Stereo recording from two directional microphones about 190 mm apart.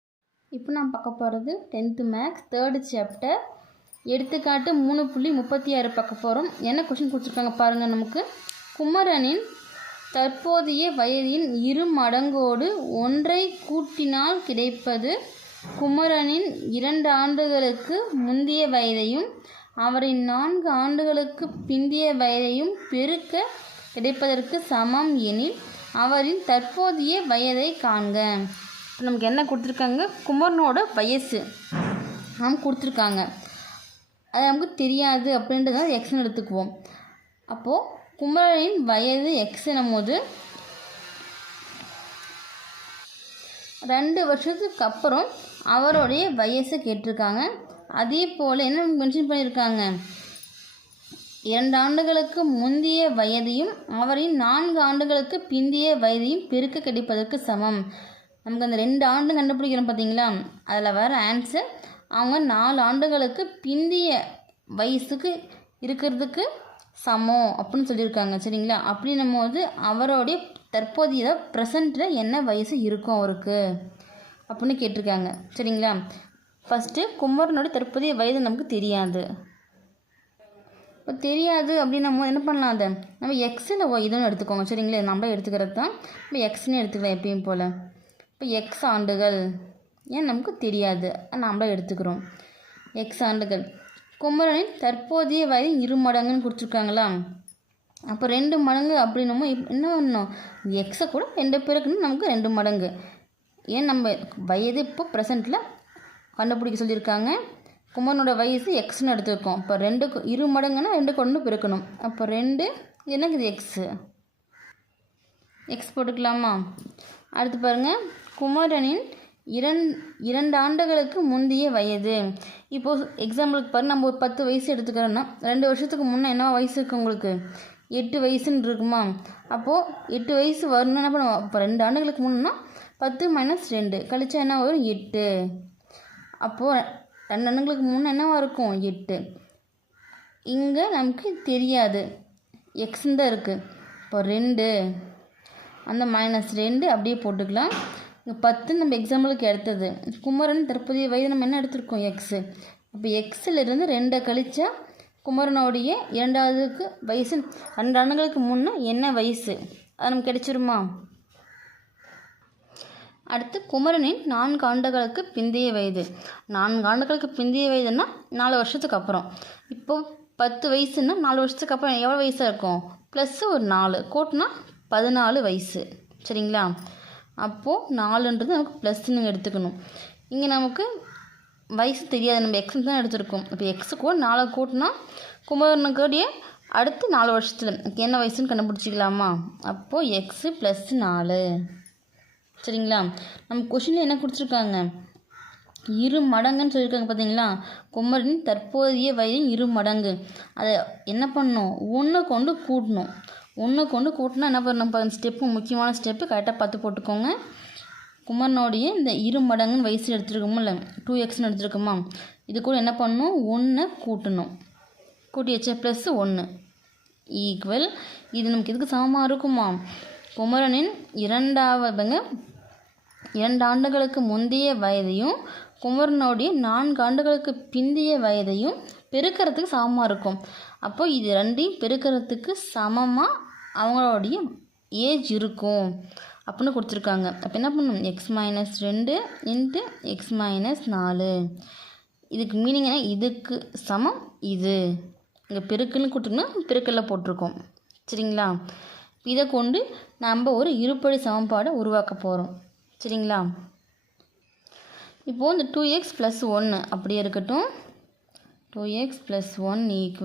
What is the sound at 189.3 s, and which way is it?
A woman's voice, 20° left (ahead or behind).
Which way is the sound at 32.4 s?
20° left (ahead or behind).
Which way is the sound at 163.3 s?
20° left (ahead or behind).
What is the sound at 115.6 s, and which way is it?
A woman's voice, 25° left (ahead or behind).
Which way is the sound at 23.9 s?
20° left (ahead or behind).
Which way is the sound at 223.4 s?
20° left (ahead or behind).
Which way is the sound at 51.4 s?
20° left (ahead or behind).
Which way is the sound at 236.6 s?
20° left (ahead or behind).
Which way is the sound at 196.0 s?
30° left (ahead or behind).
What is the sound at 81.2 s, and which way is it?
A woman's voice, 20° left (ahead or behind).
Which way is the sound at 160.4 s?
15° left (ahead or behind).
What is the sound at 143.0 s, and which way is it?
A woman's voice, 20° left (ahead or behind).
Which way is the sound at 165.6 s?
20° left (ahead or behind).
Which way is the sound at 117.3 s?
15° left (ahead or behind).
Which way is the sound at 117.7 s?
40° left (ahead or behind).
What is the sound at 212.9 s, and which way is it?
Speech, 25° left (ahead or behind).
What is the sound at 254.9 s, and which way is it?
Speech, 25° left (ahead or behind).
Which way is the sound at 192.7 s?
25° left (ahead or behind).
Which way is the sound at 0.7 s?
20° left (ahead or behind).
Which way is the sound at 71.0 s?
20° left (ahead or behind).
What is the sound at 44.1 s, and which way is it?
Speech, 20° left (ahead or behind).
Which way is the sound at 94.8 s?
20° left (ahead or behind).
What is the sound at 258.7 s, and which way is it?
Speech, 20° left (ahead or behind).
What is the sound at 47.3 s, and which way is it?
A woman's voice, 20° left (ahead or behind).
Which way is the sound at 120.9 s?
15° left (ahead or behind).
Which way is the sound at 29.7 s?
10° left (ahead or behind).